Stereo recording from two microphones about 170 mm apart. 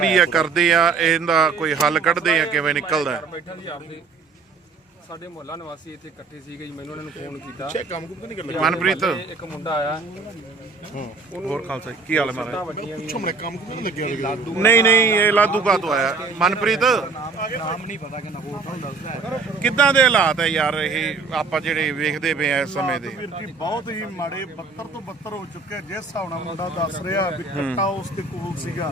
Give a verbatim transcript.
ਕੀ ਆ ਕਰਦੇ ਆ ਇਹਦਾ ਕੋਈ ਹੱਲ ਕੱਢਦੇ ਆ ਕਿਵੇਂ ਨਿਕਲਦਾ ਬੈਠਾ ਜੀ ਆਪਦੇ ਸਾਡੇ ਮੁਹੱਲਾ ਨਿਵਾਸੀ ਇੱਥੇ ਇਕੱਠੇ ਸੀਗੇ ਜੀ ਮੈਨੂੰ ਉਹਨਾਂ ਨੇ ਫੋਨ ਕੀਤਾ ਅੱਛਾ ਕੰਮ ਕੁਮ ਨਹੀਂ ਕਰਦਾ ਮਨਪ੍ਰੀਤ ਇੱਕ ਮੁੰਡਾ ਆਇਆ ਹਾਂ ਹੋਰ ਖਾਲਸਾ ਕੀ ਹਾਲ ਹੈ ਮਾਰਾ ਪੁੱਛੋ ਮੈਂ ਕੰਮ ਕੁਮ ਨਹੀਂ ਲੱਗਿਆ ਨਹੀਂ ਨਹੀਂ ਇਹ ਲਾਦੂ ਕਾ ਤੋਂ ਆਇਆ ਮਨਪ੍ਰੀਤ ਨਾਮ ਨਹੀਂ ਪਤਾ ਕਿੰਨਾ ਹੋਰ ਤੁਹਾਨੂੰ ਦੱਸਦਾ ਕਿੱਦਾਂ ਦੇ ਹਾਲਾਤ ਹੈ ਯਾਰ ਇਹ ਆਪਾਂ ਜਿਹੜੇ ਵੇਖਦੇ ਪਏ ਆ ਇਸ ਸਮੇਂ ਦੇ ਬਹੁਤ ਹੀ ਮਾੜੇ ਬੱਤਰ ਤੋਂ ਬੱਤਰ ਹੋ ਚੁੱਕੇ ਜਿਸ ਹਿਸਾਬ ਨਾਲ ਮੁੰਡਾ ਦੱਸ ਰਿਹਾ ਵੀ ਕੱਟਾ ਉਸ ਦੇ ਕੋਲ ਸੀਗਾ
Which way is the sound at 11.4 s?
10° left (ahead or behind).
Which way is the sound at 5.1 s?
20° left (ahead or behind).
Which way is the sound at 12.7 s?
60° left (ahead or behind).